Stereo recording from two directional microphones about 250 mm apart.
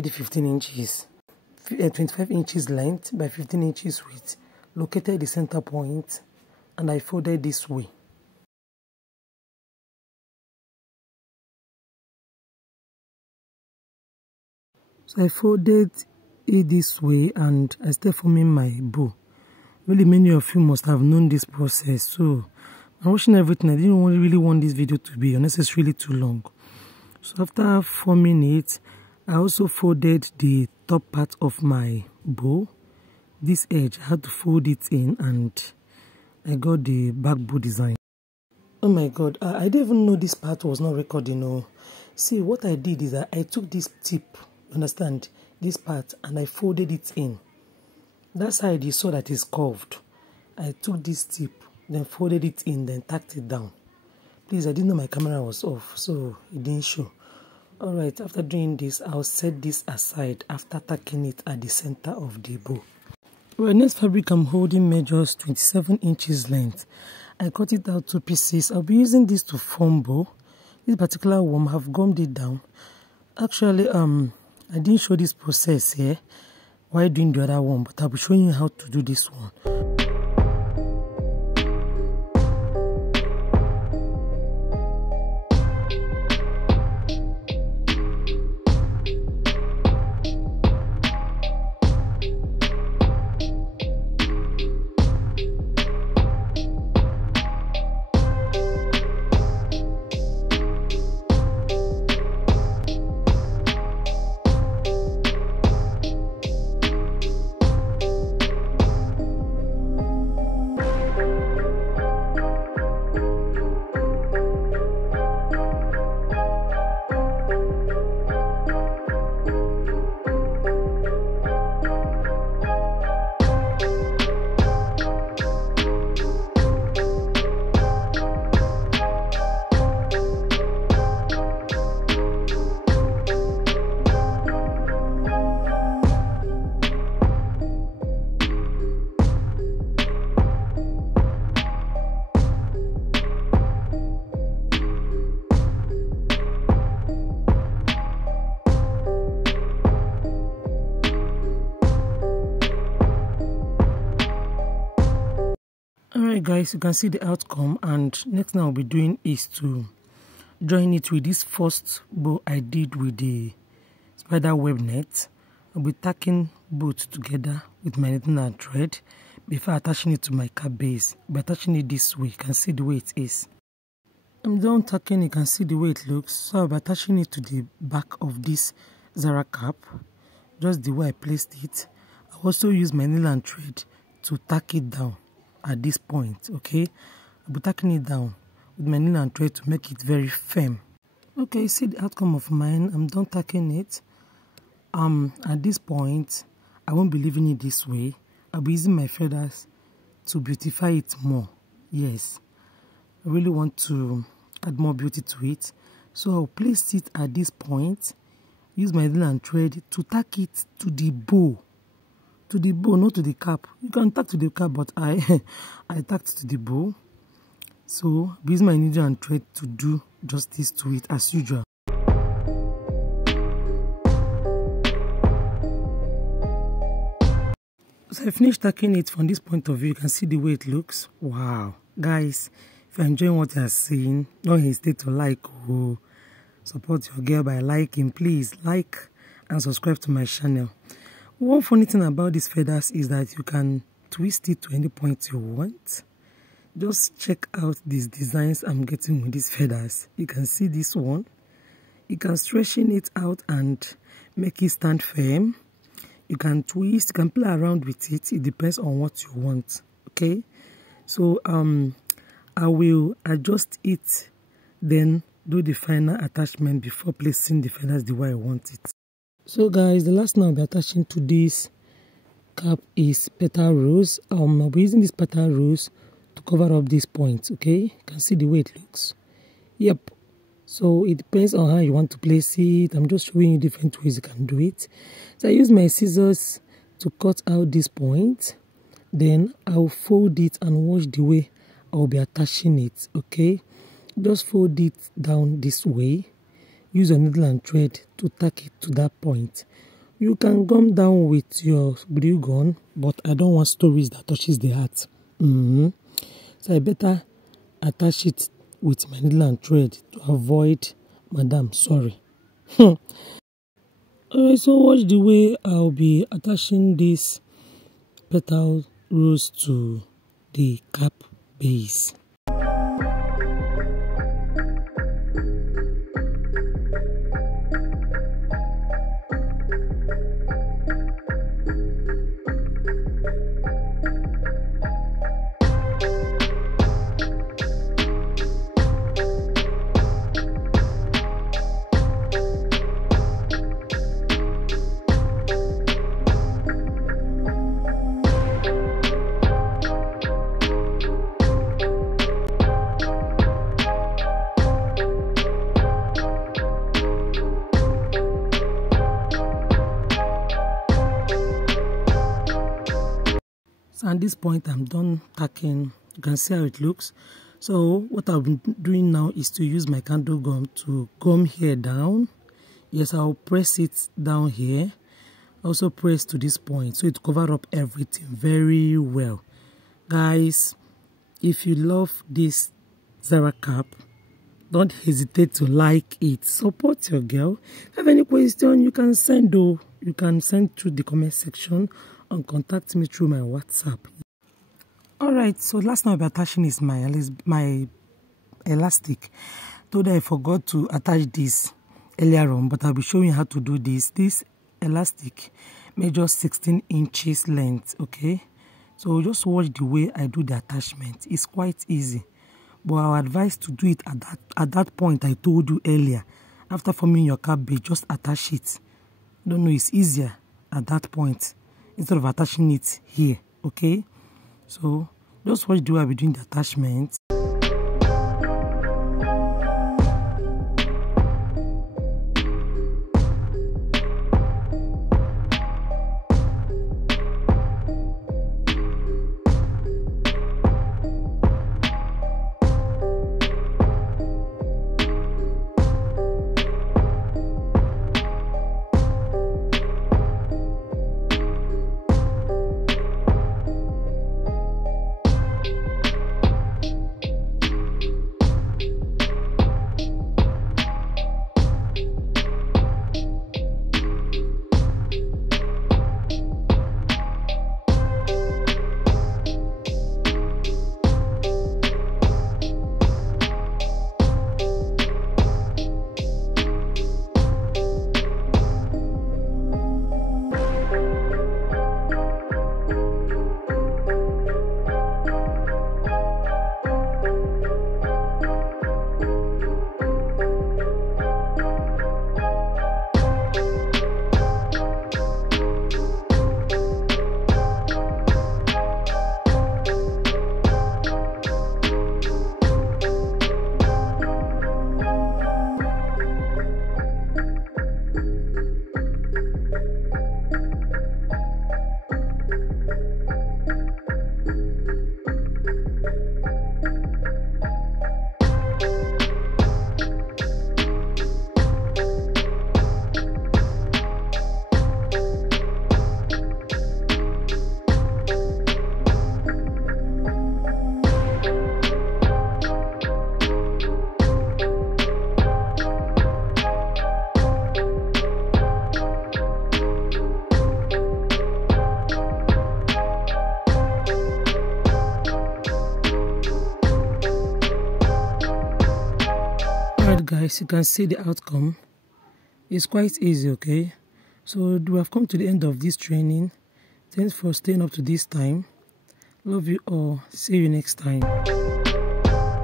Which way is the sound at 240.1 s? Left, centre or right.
Centre.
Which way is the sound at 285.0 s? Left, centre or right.
Centre.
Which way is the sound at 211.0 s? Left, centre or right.
Centre.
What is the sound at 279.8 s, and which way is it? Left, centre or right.
Speech, centre.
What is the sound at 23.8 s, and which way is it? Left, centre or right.
Speech, centre.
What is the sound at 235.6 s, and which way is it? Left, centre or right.
Speech, centre.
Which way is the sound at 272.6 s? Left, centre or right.
Centre.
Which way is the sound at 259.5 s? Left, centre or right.
Centre.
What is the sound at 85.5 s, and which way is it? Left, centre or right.
Music, centre.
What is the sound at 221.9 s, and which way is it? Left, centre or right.
Music, centre.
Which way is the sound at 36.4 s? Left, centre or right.
Centre.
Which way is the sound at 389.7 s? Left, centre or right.
Left.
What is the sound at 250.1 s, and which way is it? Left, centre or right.
Speech, left.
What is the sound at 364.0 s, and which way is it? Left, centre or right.
Speech, centre.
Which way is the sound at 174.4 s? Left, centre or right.
Centre.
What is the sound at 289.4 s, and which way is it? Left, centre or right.
Speech, centre.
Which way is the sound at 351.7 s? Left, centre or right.
Centre.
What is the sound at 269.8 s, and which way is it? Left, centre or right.
Speech, centre.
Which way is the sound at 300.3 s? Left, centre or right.
Centre.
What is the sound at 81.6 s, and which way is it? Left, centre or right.
Music, centre.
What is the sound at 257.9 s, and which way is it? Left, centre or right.
Speech, centre.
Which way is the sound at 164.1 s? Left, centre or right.
Centre.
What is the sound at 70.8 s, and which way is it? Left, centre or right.
Speech, centre.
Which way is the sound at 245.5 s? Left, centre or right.
Centre.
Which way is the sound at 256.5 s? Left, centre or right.
Centre.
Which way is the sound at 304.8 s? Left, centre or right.
Centre.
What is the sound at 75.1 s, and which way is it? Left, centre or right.
Speech, centre.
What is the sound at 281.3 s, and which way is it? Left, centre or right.
Speech, centre.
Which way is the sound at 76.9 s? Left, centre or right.
Centre.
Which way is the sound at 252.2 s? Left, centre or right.
Centre.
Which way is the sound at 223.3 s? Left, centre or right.
Centre.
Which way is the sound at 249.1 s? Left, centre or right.
Centre.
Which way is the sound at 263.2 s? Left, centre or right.
Centre.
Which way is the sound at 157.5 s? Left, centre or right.
Centre.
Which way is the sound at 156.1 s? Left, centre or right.
Centre.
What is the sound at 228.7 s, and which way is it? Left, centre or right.
Speech, left.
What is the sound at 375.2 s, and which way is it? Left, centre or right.
Speech, centre.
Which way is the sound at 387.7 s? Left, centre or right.
Centre.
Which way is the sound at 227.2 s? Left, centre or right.
Centre.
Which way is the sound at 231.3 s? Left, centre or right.
Centre.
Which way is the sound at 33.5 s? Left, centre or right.
Centre.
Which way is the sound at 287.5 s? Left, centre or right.
Centre.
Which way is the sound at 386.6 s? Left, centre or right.
Left.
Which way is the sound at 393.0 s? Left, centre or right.
Centre.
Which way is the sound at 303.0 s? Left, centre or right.
Left.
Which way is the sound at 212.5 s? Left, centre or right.
Centre.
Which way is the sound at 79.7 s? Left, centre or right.
Centre.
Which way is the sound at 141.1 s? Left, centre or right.
Centre.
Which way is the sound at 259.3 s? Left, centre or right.
Left.